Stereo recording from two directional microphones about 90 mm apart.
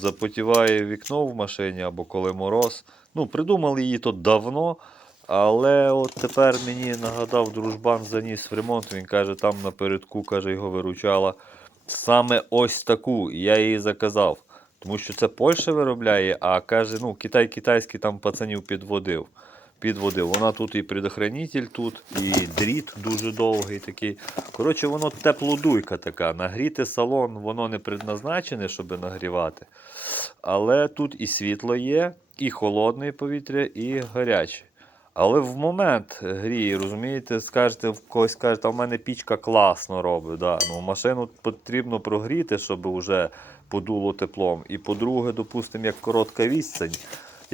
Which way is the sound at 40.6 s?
35° left (ahead or behind).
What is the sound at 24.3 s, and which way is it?
Speech, 30° left (ahead or behind).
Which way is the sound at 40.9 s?
25° left (ahead or behind).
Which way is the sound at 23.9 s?
20° left (ahead or behind).